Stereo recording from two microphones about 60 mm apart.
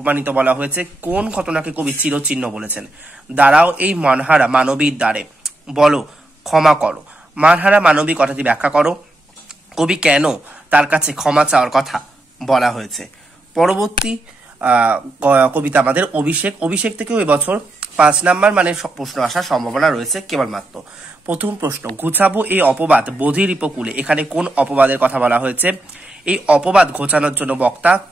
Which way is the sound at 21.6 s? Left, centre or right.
Right.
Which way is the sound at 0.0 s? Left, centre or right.
Right.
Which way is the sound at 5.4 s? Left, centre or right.
Centre.